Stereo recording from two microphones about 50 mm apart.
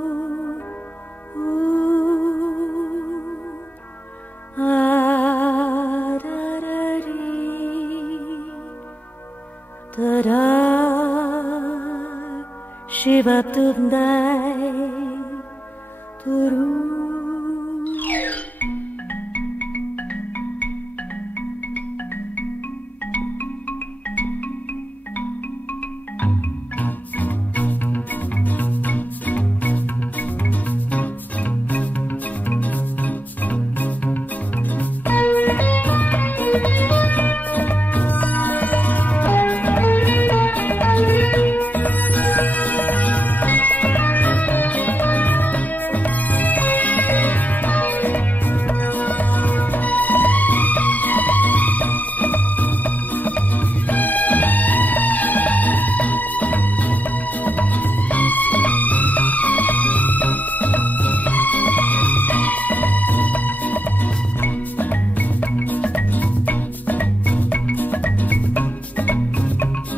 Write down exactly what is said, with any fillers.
Shiva Tundai Turu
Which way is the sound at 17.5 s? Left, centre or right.
Left.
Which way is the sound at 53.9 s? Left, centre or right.
Left.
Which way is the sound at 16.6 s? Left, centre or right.
Left.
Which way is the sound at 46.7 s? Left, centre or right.
Left.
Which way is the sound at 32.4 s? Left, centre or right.
Left.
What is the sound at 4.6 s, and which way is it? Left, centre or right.
Music, left.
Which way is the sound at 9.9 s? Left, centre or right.
Left.